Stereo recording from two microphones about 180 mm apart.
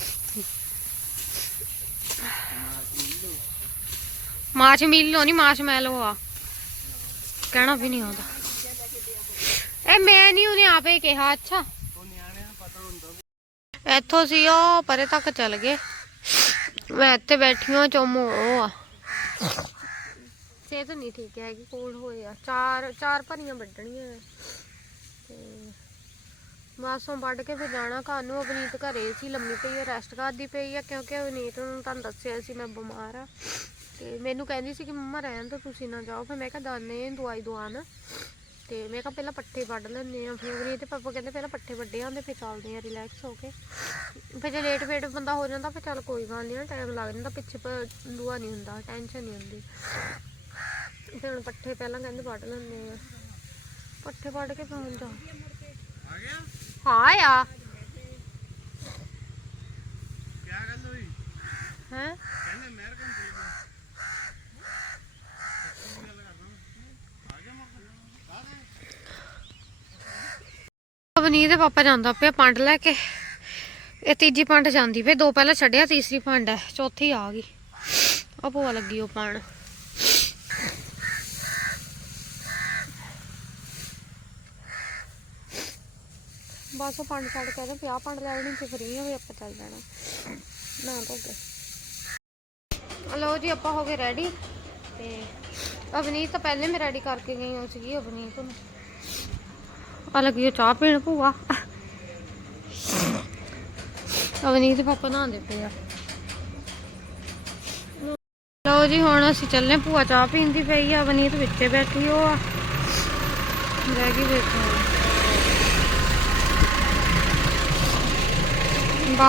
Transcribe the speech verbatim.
ਮਾਸ਼ ਮਿਲੋ ਨਹੀਂ ਮਾਸ਼ ਮੈਲੋ ਆ ਕਹਿਣਾ ਵੀ ਨਹੀਂ ਆਉਂਦਾ ਇਹ ਮੈਂ ਨਹੀਂ ਉਹਨੇ ਆਪੇ ਕਿਹਾ। ਅੱਛਾ ਇੱਥੋਂ ਸੀ ਉਹ ਪਰੇ ਤੱਕ ਚੱਲ ਗਏ। ਮੈਂ ਇੱਥੇ ਬੈਠੀ ਹਾਂ ਚੋਮੋ ਉਹ ਆ ਸਿਹਤ ਨਹੀਂ ਠੀਕ ਹੈਗੀ ਕੋਲ ਹੋਏ ਆ ਚਾਰ ਚਾਰ ਭਰੀਆਂ ਵੱਢਣੀਆਂ ਤੇ ਮਾਸੋਂ ਵੱਢ ਕੇ ਫਿਰ ਜਾਣਾ ਘਰ ਨੂੰ। ਅਵਨੀਤ ਘਰੇ ਸੀ ਲੰਮੀ ਪਈ ਆ ਰੈਸਟ ਕਰਦੀ ਪਈ ਆ ਕਿਉਂਕਿ ਅਵਨੀਤ ਨੂੰ ਤੁਹਾਨੂੰ ਦੱਸਿਆ ਸੀ ਮੈਂ ਬਿਮਾਰ ਆ ਤੇ ਮੈਨੂੰ ਕਹਿੰਦੀ ਸੀ ਕਿ ਮੰਮਾ ਰਹਿਣ ਤੋਂ ਤੁਸੀਂ ਨਾ ਜਾਓ। ਫਿਰ ਮੈਂ ਕਿਹਾ ਦਾਨੇ ਦਵਾਈ ਦਵਾਨ ਤੇ ਮੈਂ ਕਿਹਾ ਪਹਿਲਾਂ ਪੱਠੇ ਵੱਢ ਲੈਂਦੇ ਆ। ਫਿਰ ਅਵਨੀਤ ਤੇ ਪਾਪਾ ਕਹਿੰਦੇ ਪਹਿਲਾਂ ਪੱਠੇ ਵੱਢੇ ਆਉਂਦੇ ਫਿਰ ਚੱਲਦੇ ਆ ਰਿਲੈਕਸ ਹੋ ਕੇ। ਫਿਰ ਜੇ ਲੇਟ ਵੇਟ ਬੰਦਾ ਹੋ ਜਾਂਦਾ ਫਿਰ ਚੱਲ ਕੋਈ ਗੱਲ ਨਹੀਂ ਨਾ ਟਾਈਮ ਲੱਗ ਜਾਂਦਾ ਪਿੱਛੇ ਪਰ ਦੁਆ ਨਹੀਂ ਹੁੰਦਾ ਟੈਨਸ਼ਨ ਨਹੀਂ ਹੁੰਦੀ। ਫਿਰ ਹੁਣ ਪੱਠੇ ਪਹਿਲਾਂ ਕਹਿੰਦੇ ਵੱਢ ਲੈਂਦੇ ਆ ਪੱਠੇ ਵੱਢ ਕੇ ਪਹੁੰਚ ਜਾ। हाँ यार क्या गल हुई हैं कहने मेहर कौन थी आ गया मौका आ गए अवनीत दे पापा जांदा पिया पंड लेके ये तीजी पंड जांदी पे दो पहला छड्डिया तीसरी पंड है चौथी आ गई आ भूआ लगी ओ पाण बस वो पंड छड़ के पिया पंड लैनी फिर फ्री हो आप चल जाना ना धो के। लो जी आप हो गए रेडी ते अवनीत तो पहले मैं रेडी करके गई हूँ सी अवनीत आ लगी चाह पीण भूआ अवनीत पापा नहाते पे। लो जी हुण असीं चलने भूआ चाह पींदी पई आ अवनीत विचे बैठी हो रह गई बैठी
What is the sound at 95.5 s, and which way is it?
Speech, 5° left (ahead or behind).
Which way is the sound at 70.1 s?
45° right (ahead or behind).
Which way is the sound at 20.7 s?
20° left (ahead or behind).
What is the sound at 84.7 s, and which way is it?
Crow, 55° right (ahead or behind).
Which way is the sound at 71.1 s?
5° right (ahead or behind).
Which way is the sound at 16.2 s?
10° left (ahead or behind).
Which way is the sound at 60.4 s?
70° left (ahead or behind).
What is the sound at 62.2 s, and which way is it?
Speech, 65° left (ahead or behind).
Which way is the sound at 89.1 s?
Centre (ahead or behind).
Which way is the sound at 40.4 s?
10° right (ahead or behind).